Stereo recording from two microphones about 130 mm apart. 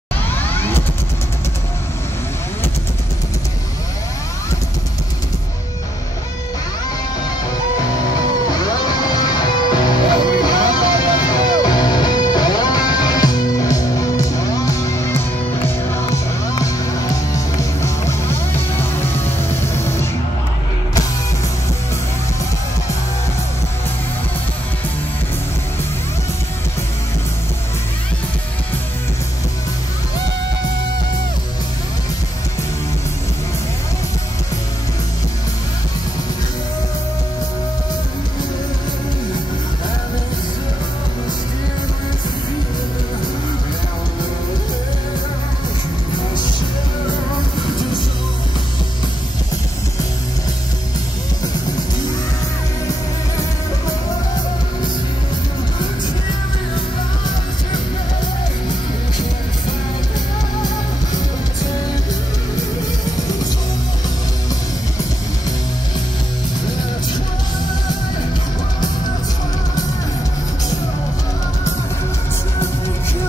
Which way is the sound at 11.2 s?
30° left (ahead or behind).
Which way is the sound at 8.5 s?
30° left (ahead or behind).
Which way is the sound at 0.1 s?
15° left (ahead or behind).